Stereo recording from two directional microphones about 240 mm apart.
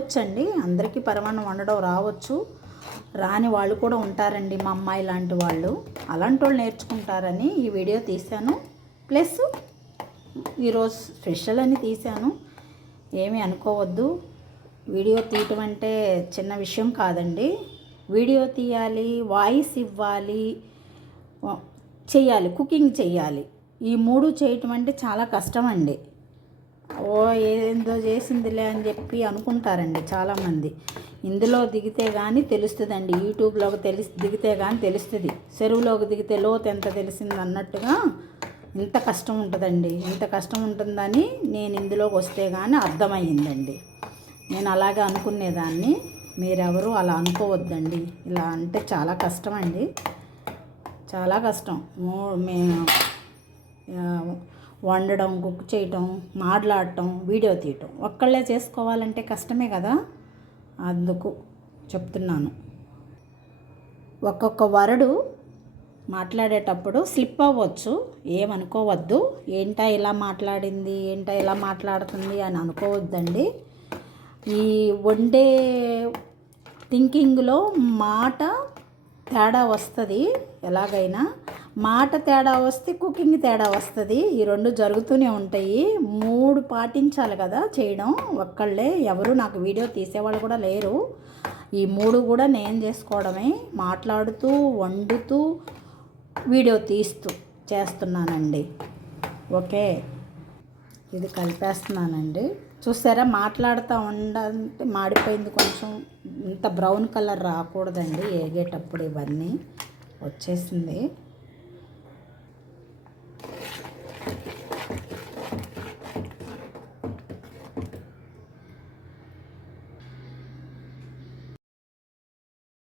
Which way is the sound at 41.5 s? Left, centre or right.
Centre.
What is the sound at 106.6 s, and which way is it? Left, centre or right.
A woman's voice, centre.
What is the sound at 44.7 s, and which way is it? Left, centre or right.
A woman's voice, right.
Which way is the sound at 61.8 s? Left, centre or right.
Right.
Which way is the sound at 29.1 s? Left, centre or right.
Centre.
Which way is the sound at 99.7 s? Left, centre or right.
Right.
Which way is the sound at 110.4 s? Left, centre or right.
Centre.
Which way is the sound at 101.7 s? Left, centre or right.
Centre.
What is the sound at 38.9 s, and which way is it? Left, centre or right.
A woman's voice, centre.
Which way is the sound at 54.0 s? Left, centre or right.
Right.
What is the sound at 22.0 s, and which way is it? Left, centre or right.
A woman's voice, right.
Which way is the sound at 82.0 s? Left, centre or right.
Right.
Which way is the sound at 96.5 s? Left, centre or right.
Right.